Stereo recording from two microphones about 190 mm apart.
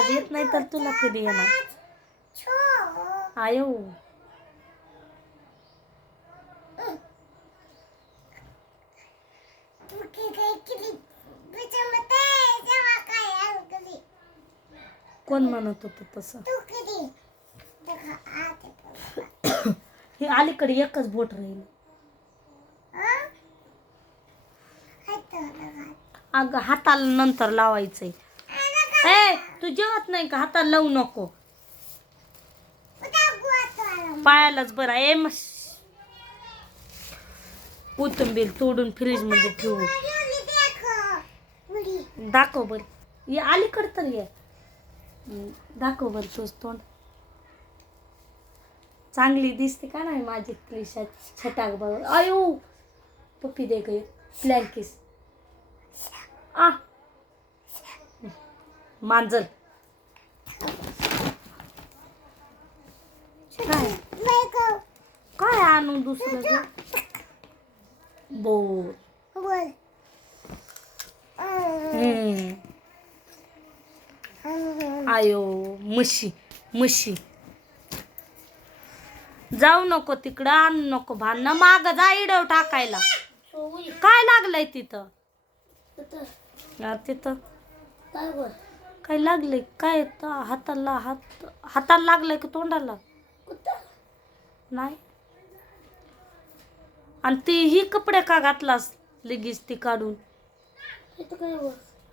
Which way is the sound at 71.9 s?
10° right (ahead or behind).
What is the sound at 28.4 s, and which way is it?
Children playing, 60° left (ahead or behind).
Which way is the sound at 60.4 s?
25° left (ahead or behind).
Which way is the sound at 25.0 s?
55° left (ahead or behind).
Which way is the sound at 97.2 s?
Centre (ahead or behind).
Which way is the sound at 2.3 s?
60° left (ahead or behind).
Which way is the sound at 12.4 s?
65° left (ahead or behind).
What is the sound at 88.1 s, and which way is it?
A child's voice, 20° left (ahead or behind).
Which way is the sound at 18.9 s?
10° left (ahead or behind).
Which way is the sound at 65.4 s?
10° right (ahead or behind).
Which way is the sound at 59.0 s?
15° right (ahead or behind).